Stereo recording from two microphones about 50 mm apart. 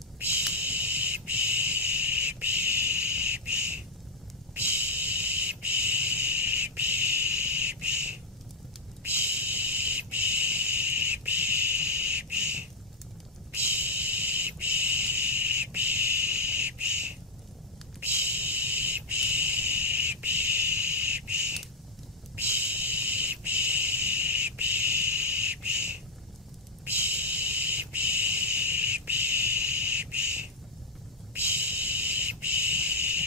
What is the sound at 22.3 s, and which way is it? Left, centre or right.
Owl, right.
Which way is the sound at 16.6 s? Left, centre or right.
Right.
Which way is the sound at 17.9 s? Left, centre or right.
Right.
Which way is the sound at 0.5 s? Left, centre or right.
Right.